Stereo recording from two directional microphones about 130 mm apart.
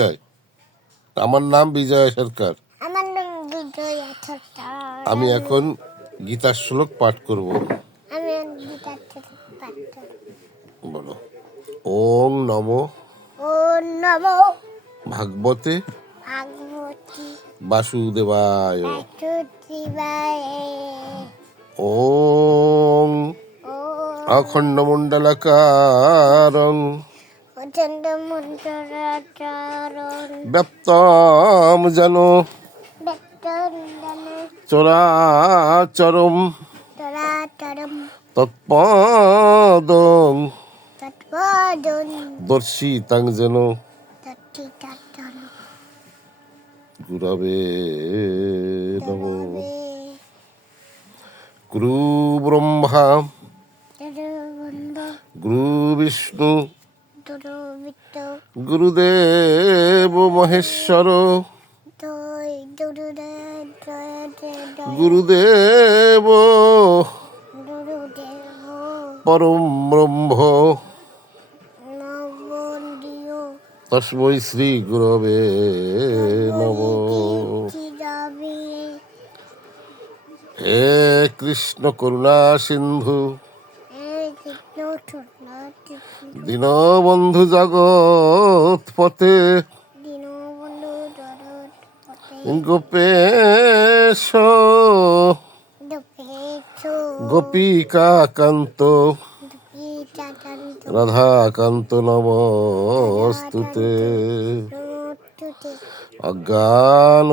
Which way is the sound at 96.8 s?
30° right (ahead or behind).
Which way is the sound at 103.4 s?
15° right (ahead or behind).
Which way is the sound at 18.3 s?
35° right (ahead or behind).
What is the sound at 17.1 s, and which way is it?
Speech, 45° right (ahead or behind).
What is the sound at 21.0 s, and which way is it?
Speech, 30° right (ahead or behind).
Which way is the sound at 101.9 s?
25° right (ahead or behind).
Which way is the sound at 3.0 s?
35° right (ahead or behind).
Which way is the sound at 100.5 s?
25° right (ahead or behind).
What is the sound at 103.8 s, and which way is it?
Mantra, 25° right (ahead or behind).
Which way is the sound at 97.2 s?
25° right (ahead or behind).